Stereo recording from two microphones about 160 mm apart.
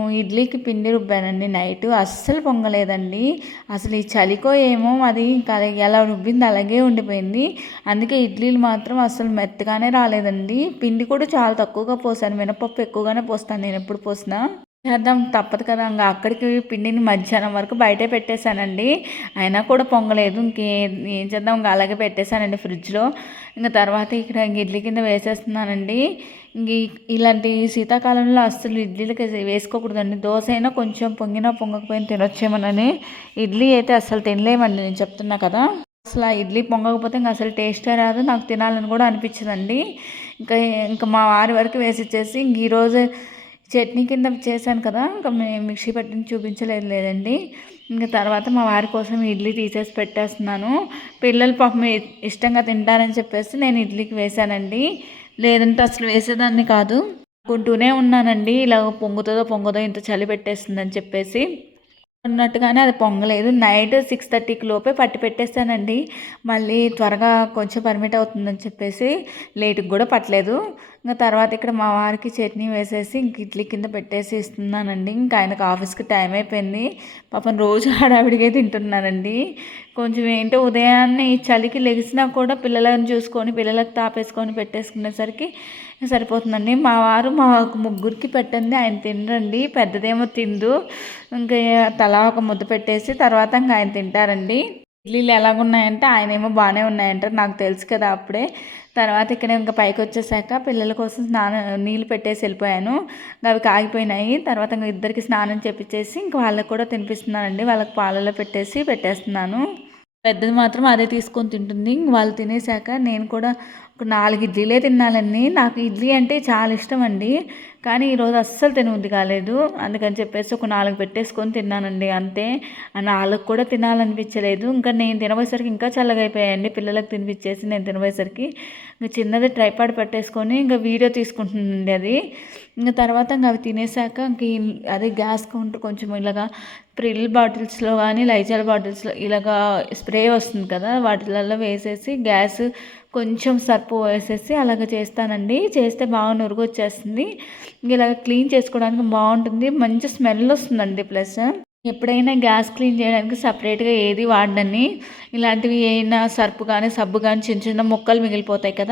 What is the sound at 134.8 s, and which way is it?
A woman's voice, 20° left (ahead or behind).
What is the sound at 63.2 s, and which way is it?
A woman's voice, 20° left (ahead or behind).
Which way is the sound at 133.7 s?
5° left (ahead or behind).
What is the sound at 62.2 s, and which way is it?
A woman's voice, 30° left (ahead or behind).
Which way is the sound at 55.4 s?
40° left (ahead or behind).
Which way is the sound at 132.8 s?
30° left (ahead or behind).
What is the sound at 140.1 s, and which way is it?
A woman's voice, 15° left (ahead or behind).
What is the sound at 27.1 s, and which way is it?
A woman's voice, 25° left (ahead or behind).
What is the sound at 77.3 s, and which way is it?
A woman's voice, 30° left (ahead or behind).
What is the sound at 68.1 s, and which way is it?
A woman's voice, 20° left (ahead or behind).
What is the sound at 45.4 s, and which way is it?
A woman's voice, 15° left (ahead or behind).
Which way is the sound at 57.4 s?
15° left (ahead or behind).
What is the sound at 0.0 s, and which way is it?
A woman's voice, 20° left (ahead or behind).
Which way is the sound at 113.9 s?
20° left (ahead or behind).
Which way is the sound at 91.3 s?
10° left (ahead or behind).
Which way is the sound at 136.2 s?
5° left (ahead or behind).